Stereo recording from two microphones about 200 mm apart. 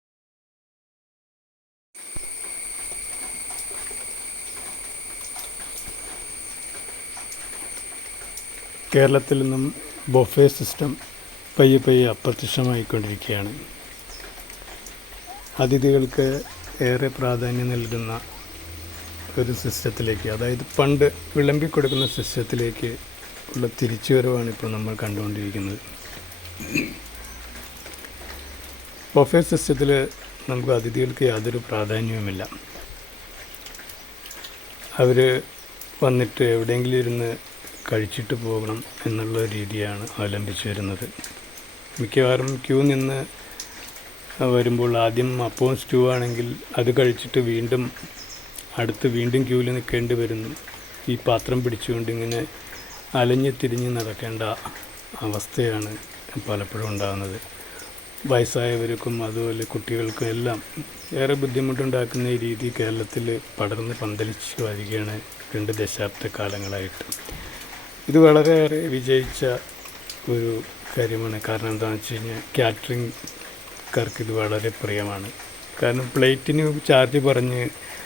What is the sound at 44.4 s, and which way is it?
Speech, 5° left (ahead or behind).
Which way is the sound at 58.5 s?
5° left (ahead or behind).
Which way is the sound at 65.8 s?
5° left (ahead or behind).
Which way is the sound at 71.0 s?
15° left (ahead or behind).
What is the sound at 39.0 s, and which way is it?
Speech, centre (ahead or behind).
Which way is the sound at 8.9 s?
25° left (ahead or behind).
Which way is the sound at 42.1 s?
5° left (ahead or behind).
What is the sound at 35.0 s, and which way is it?
Speech, 10° left (ahead or behind).